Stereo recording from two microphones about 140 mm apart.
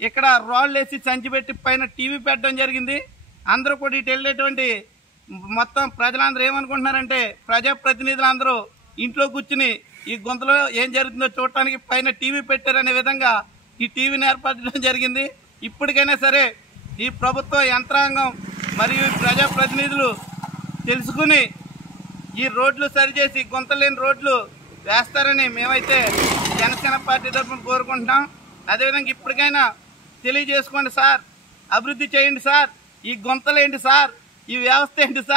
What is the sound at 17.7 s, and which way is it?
Speech, 5° left (ahead or behind).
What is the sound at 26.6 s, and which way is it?
Speech, 10° left (ahead or behind).